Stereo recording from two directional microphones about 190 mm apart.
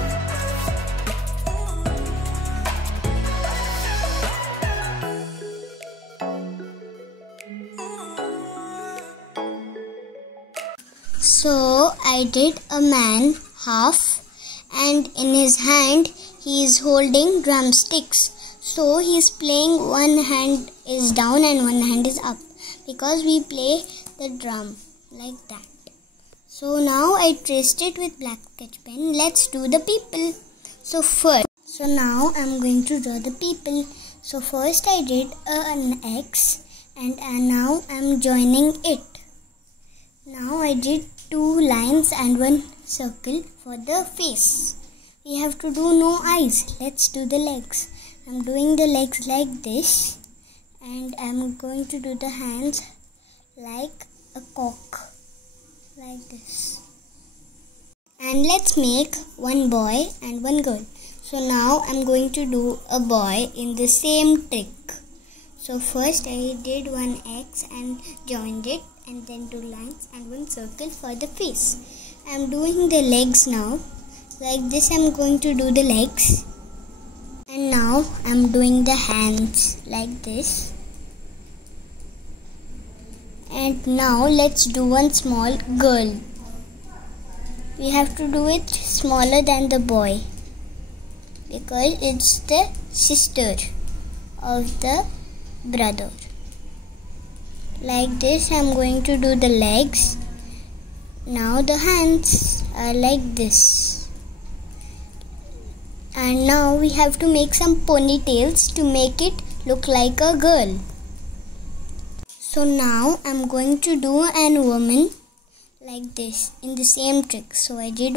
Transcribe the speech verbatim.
So I did a man half, and in his hand he is holding drumsticks. So he is playing, one hand is down and one hand is up, because we play the drum like that. So now I traced it with black sketch pen. Let's do the people. So first, so now I'm going to draw the people. So first I did an X, and now I'm joining it. Now I did two lines and one circle for the face. We have to do no eyes. Let's do the legs. I'm doing the legs like this, and I'm going to do the hands like a cock, like this. And let's make one boy and one girl. So now I'm going to do a boy in the same trick. So first I did one X and joined it, and then two lines and one circle for the face. I'm doing the legs now. Like this I'm going to do the legs. And now I'm doing the hands like this. And now let's do one small girl. We have to do it smaller than the boy, because it's the sister of the brother. Like this I'm going to do the legs. Now the hands are like this. And now we have to make some ponytails to make it look like a girl. So now I'm going to do an woman like this in the same trick. So I did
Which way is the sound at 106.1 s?
30° left (ahead or behind).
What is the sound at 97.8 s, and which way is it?
Speech, 30° left (ahead or behind).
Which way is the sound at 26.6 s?
25° left (ahead or behind).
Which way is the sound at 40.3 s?
35° left (ahead or behind).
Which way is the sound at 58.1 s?
40° left (ahead or behind).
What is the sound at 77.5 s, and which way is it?
A woman's voice, 30° left (ahead or behind).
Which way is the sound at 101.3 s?
30° left (ahead or behind).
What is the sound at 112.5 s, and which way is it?
A child's voice, 25° left (ahead or behind).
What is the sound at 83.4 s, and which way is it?
A child's voice, 30° left (ahead or behind).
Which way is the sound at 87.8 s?
30° left (ahead or behind).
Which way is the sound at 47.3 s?
30° left (ahead or behind).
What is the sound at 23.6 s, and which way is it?
A child's voice, 25° left (ahead or behind).